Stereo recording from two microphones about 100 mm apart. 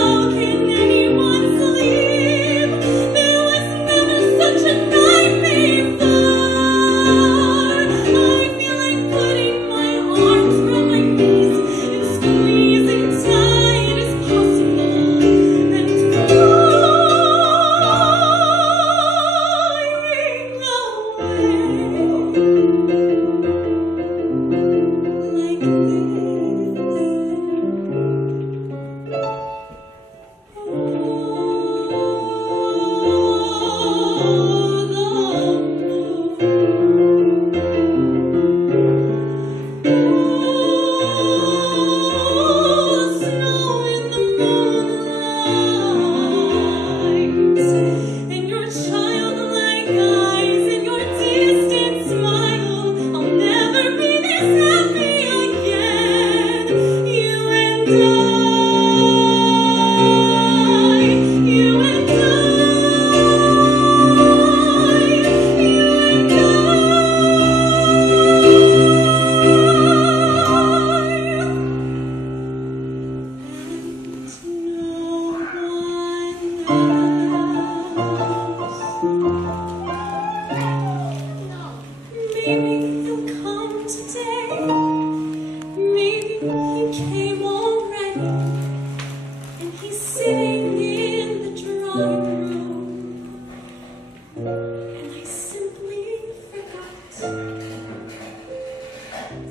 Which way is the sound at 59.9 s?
30° right (ahead or behind).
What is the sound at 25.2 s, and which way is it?
Music, 35° right (ahead or behind).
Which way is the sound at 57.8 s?
30° right (ahead or behind).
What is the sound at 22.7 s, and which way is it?
Music, 30° right (ahead or behind).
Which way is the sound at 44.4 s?
35° right (ahead or behind).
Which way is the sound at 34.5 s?
35° right (ahead or behind).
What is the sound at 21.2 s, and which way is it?
Music, 35° right (ahead or behind).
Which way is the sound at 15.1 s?
35° right (ahead or behind).